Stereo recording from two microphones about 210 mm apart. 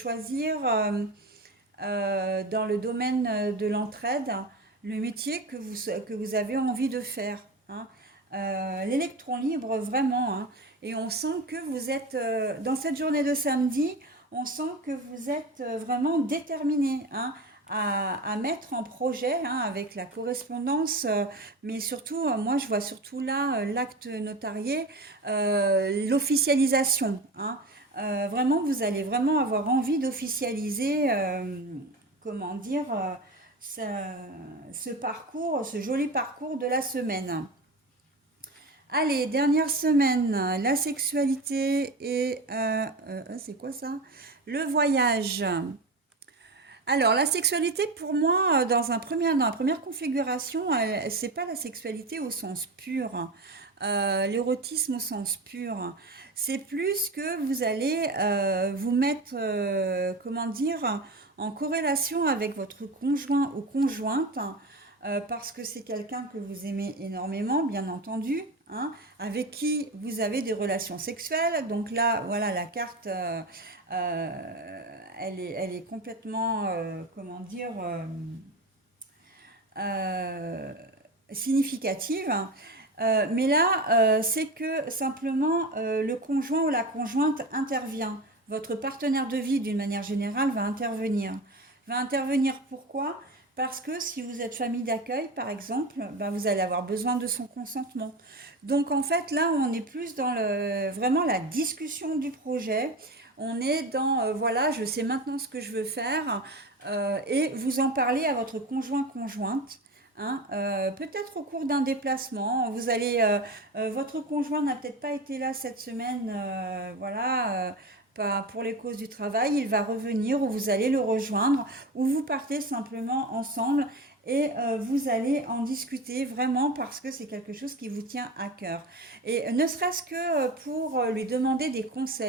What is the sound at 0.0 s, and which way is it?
A woman's voice, 45° right (ahead or behind).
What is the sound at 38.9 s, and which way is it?
Speech, 45° right (ahead or behind).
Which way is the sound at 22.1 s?
45° right (ahead or behind).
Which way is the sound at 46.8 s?
50° right (ahead or behind).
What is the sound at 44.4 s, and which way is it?
A woman's voice, 50° right (ahead or behind).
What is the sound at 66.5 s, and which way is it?
Speech, 45° right (ahead or behind).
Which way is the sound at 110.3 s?
45° right (ahead or behind).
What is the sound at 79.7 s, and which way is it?
Speech, 45° right (ahead or behind).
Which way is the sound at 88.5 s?
45° right (ahead or behind).